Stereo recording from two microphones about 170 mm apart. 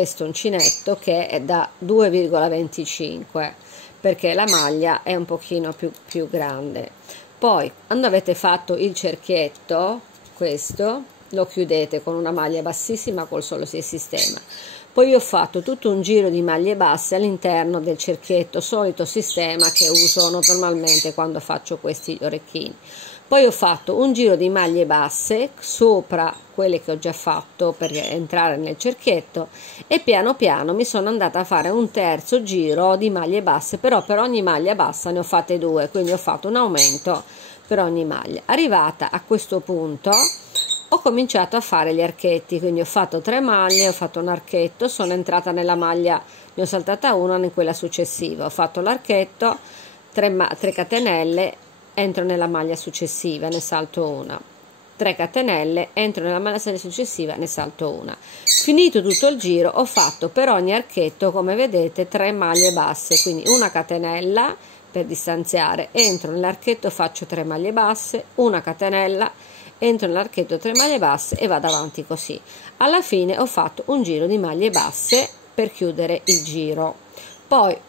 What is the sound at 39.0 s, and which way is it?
A woman's voice, 40° left (ahead or behind).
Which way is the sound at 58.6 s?
40° left (ahead or behind).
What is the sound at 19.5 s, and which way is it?
A woman's voice, 40° left (ahead or behind).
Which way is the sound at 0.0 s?
40° left (ahead or behind).